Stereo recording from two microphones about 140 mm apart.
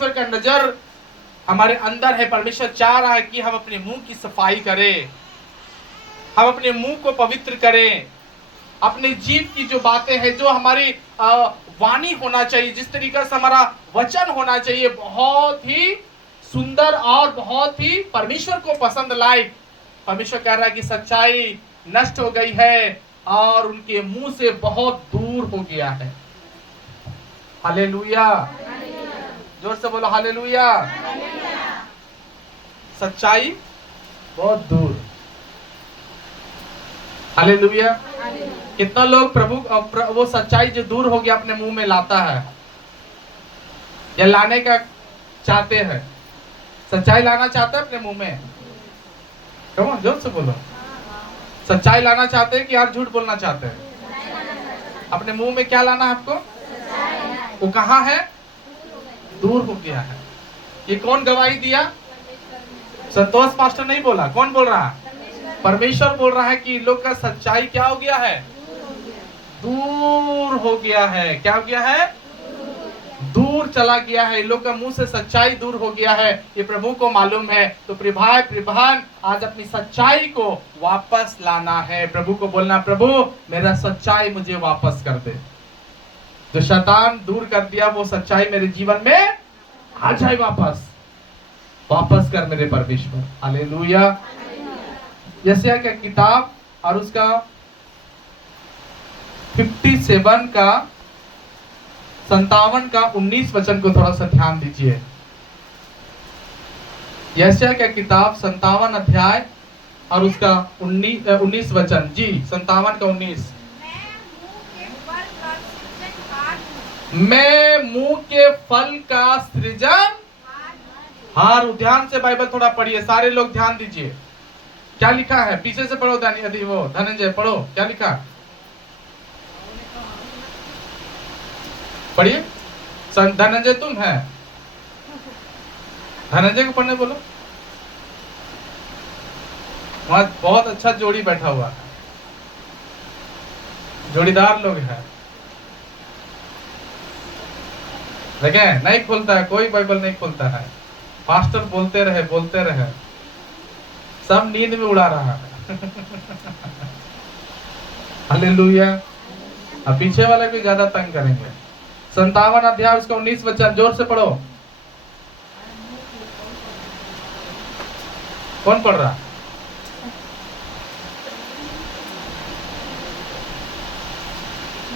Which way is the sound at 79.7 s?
35° right (ahead or behind).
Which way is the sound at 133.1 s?
40° right (ahead or behind).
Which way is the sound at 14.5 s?
5° left (ahead or behind).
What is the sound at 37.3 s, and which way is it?
Speech, 35° right (ahead or behind).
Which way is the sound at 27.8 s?
35° right (ahead or behind).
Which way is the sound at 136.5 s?
35° right (ahead or behind).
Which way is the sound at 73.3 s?
35° right (ahead or behind).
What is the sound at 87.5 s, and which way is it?
A man's voice, 35° right (ahead or behind).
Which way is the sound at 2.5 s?
10° left (ahead or behind).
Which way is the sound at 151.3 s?
40° right (ahead or behind).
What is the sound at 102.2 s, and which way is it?
A man's voice, 35° right (ahead or behind).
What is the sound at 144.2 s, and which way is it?
Speech, 40° right (ahead or behind).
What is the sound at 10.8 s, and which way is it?
Speech, 10° left (ahead or behind).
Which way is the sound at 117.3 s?
35° right (ahead or behind).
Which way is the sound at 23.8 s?
35° right (ahead or behind).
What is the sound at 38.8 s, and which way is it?
Speech, 35° right (ahead or behind).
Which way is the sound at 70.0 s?
40° right (ahead or behind).